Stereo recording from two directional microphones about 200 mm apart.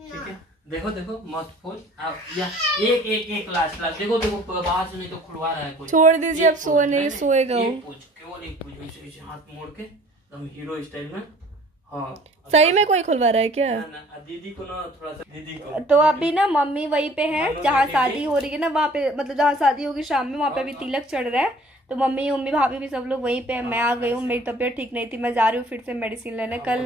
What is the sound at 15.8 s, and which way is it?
A woman's voice, 5° right (ahead or behind).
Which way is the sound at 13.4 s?
30° right (ahead or behind).